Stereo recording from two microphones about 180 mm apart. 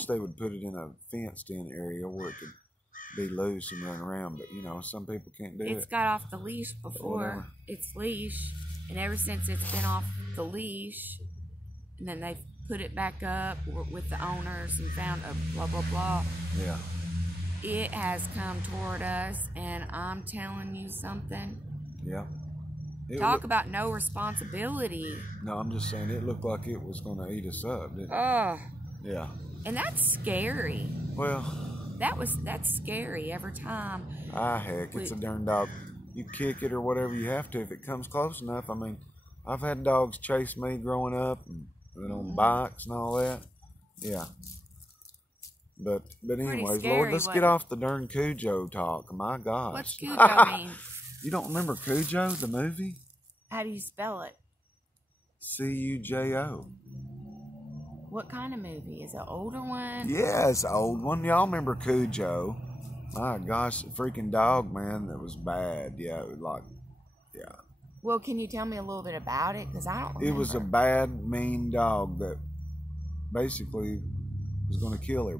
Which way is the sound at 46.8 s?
10° right (ahead or behind).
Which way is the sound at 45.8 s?
10° left (ahead or behind).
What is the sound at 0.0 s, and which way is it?
Speech, 10° left (ahead or behind).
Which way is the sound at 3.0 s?
50° left (ahead or behind).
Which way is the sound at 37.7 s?
10° left (ahead or behind).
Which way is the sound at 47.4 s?
10° left (ahead or behind).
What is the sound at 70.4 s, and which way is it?
Speech, 10° left (ahead or behind).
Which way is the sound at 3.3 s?
5° left (ahead or behind).